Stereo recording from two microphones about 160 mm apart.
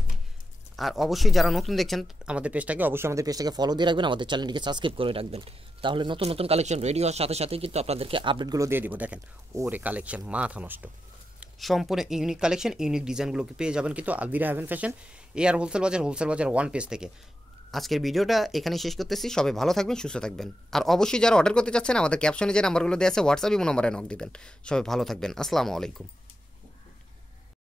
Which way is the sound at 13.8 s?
10° right (ahead or behind).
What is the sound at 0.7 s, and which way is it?
Speech, centre (ahead or behind).